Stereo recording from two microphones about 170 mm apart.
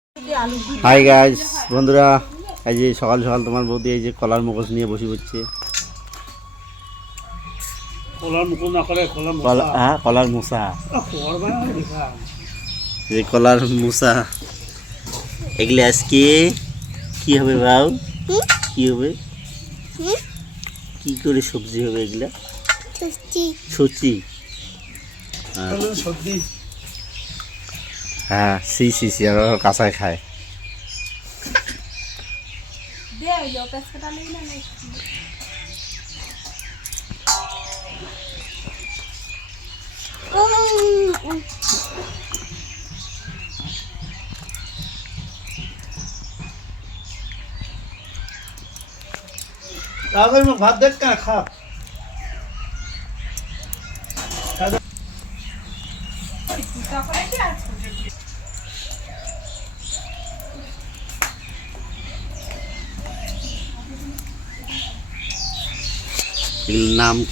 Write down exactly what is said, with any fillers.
Hi guys বন্ধুরা, এই যে সকাল সকাল তোমার বৌদি এই যে কলার মুখোশ নিয়ে বসে পড়ছে। কলার মুখোশ না করে কলার মুসা। হ্যাঁ কলার মুসা, এই কলার মুসা এগুলো আজকে কি হবে বাউ? কি হবে? কি করে সবজি হবে এগুলা? সবজি। হ্যাঁ সি সি সি আর কাঁচায় খায়। ভাত দেখ না খা। নাম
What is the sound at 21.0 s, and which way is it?
Speech, 15° right (ahead or behind).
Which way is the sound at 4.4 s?
20° right (ahead or behind).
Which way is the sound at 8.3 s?
60° right (ahead or behind).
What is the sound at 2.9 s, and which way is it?
Speech, 30° right (ahead or behind).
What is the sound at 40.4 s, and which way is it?
Speech, 55° right (ahead or behind).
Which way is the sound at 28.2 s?
10° right (ahead or behind).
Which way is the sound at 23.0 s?
50° right (ahead or behind).